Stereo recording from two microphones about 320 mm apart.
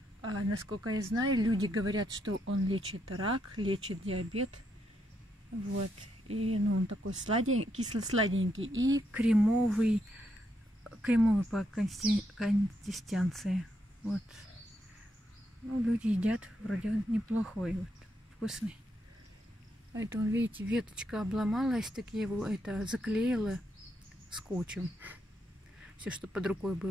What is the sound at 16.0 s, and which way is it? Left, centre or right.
Speech, centre.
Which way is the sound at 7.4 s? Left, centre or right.
Right.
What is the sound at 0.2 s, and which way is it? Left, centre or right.
Speech, right.